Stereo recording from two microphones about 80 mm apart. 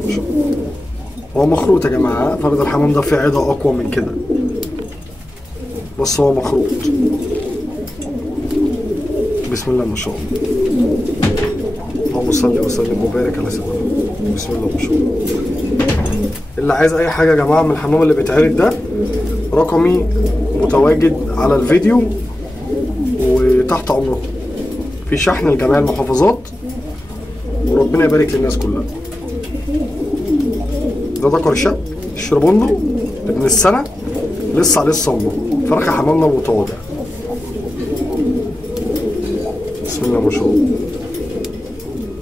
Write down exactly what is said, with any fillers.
هو مخروط يا جماعه، فرد الحمام ده فيه عضة اقوى من كده، بس هو مخروط. بسم الله ما شاء الله. اللهم صل وسلم وبارك على سيدنا. بسم الله ما شاء الله. اللي عايز اي حاجه يا جماعه من الحمام اللي بيتعرض ده، رقمي متواجد على الفيديو وتحت امركم. في شحن لجميع المحافظات، وربنا يبارك للناس كلها. ده ذكر شاب الشربندو ابن السنه، لسه عليه الصنبه، فرخه حمامنا المتواضع. بسم الله ما شاء الله.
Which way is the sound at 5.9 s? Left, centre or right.
Centre.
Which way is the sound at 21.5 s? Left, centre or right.
Left.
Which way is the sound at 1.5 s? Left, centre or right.
Left.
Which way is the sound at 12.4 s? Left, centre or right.
Centre.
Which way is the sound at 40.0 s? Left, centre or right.
Centre.